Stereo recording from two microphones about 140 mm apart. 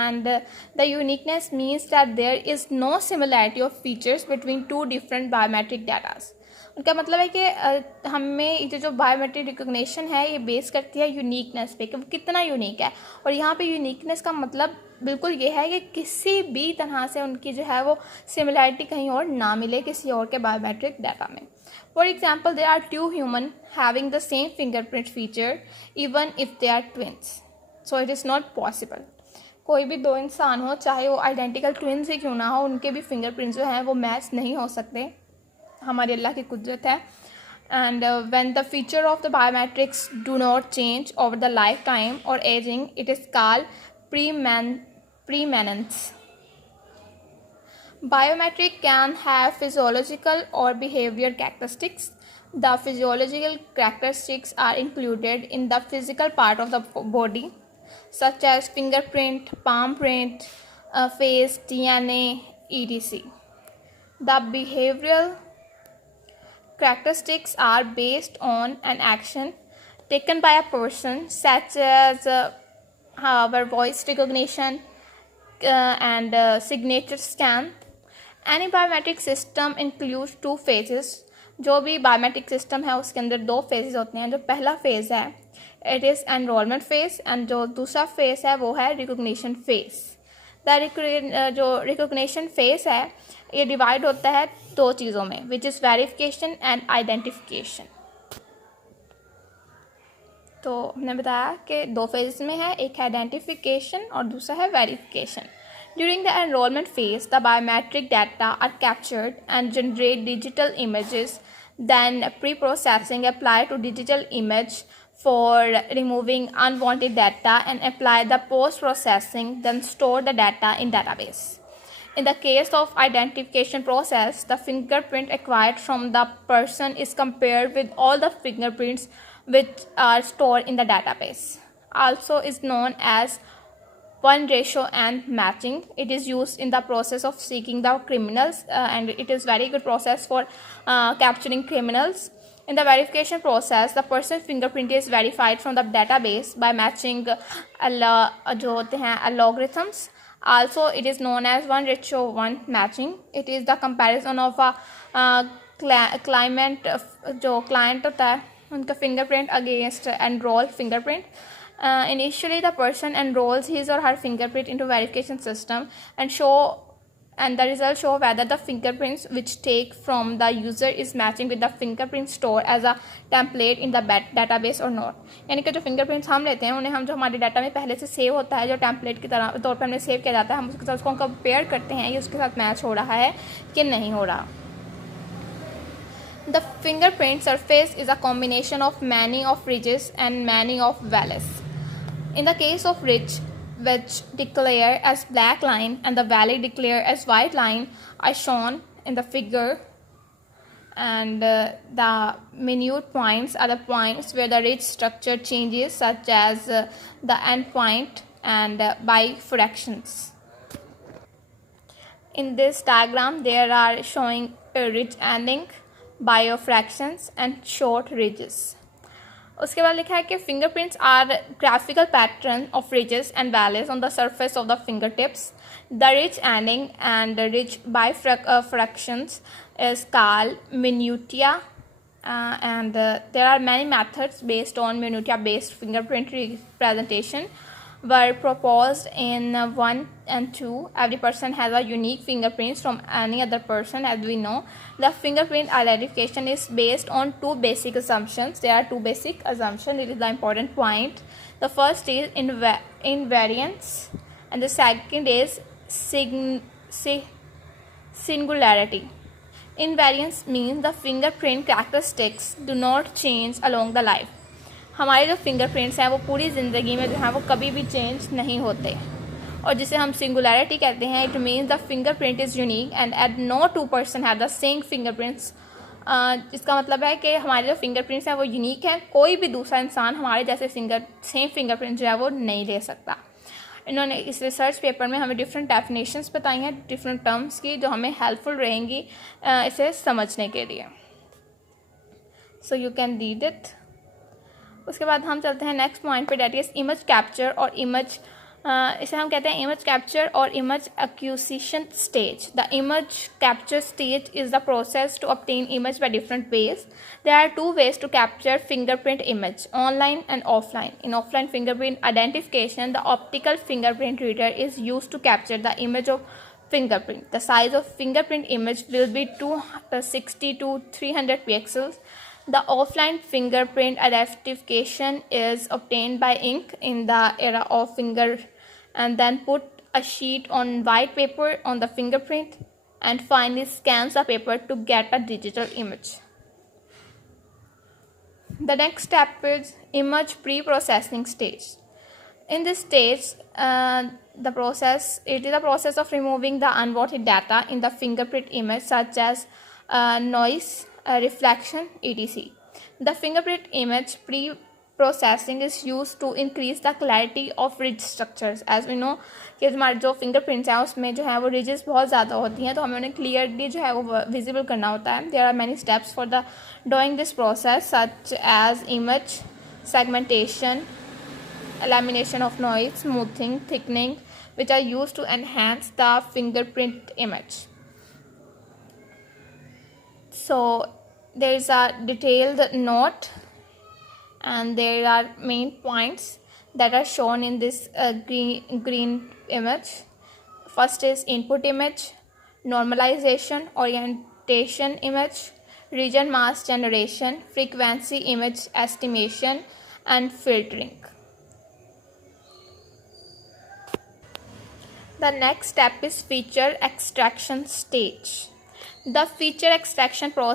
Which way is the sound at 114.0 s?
20° left (ahead or behind).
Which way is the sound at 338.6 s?
20° left (ahead or behind).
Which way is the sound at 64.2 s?
25° left (ahead or behind).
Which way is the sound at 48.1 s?
25° left (ahead or behind).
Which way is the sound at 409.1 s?
5° left (ahead or behind).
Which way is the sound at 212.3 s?
15° left (ahead or behind).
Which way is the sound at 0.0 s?
25° left (ahead or behind).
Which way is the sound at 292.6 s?
20° left (ahead or behind).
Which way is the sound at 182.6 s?
25° left (ahead or behind).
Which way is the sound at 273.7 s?
15° left (ahead or behind).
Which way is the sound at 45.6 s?
30° left (ahead or behind).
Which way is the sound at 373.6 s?
25° left (ahead or behind).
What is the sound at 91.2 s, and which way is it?
A woman's voice, 10° left (ahead or behind).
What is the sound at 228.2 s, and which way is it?
A woman's voice, 20° left (ahead or behind).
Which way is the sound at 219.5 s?
15° left (ahead or behind).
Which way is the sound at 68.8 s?
20° left (ahead or behind).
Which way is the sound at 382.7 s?
15° left (ahead or behind).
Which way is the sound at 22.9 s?
15° left (ahead or behind).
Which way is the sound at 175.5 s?
40° left (ahead or behind).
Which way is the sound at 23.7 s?
25° left (ahead or behind).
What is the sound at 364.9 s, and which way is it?
A woman's voice, 25° left (ahead or behind).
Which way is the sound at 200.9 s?
25° left (ahead or behind).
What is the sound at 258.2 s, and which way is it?
A woman's voice, 15° left (ahead or behind).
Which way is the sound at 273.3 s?
10° left (ahead or behind).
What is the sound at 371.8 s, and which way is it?
A woman's voice, 20° left (ahead or behind).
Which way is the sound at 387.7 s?
20° left (ahead or behind).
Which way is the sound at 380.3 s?
15° left (ahead or behind).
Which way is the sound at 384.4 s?
25° left (ahead or behind).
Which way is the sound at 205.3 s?
25° left (ahead or behind).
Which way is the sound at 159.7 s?
20° left (ahead or behind).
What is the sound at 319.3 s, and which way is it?
A woman's voice, 15° left (ahead or behind).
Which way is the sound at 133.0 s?
20° left (ahead or behind).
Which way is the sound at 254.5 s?
20° left (ahead or behind).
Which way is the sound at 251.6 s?
15° left (ahead or behind).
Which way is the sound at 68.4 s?
15° left (ahead or behind).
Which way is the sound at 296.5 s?
15° left (ahead or behind).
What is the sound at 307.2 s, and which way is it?
A woman's voice, 10° left (ahead or behind).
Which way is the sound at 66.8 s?
25° left (ahead or behind).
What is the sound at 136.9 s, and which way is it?
A woman's voice, 20° left (ahead or behind).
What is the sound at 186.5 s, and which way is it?
A woman's voice, 25° left (ahead or behind).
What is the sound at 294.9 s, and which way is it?
A woman's voice, 15° left (ahead or behind).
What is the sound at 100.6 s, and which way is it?
A woman's voice, 15° left (ahead or behind).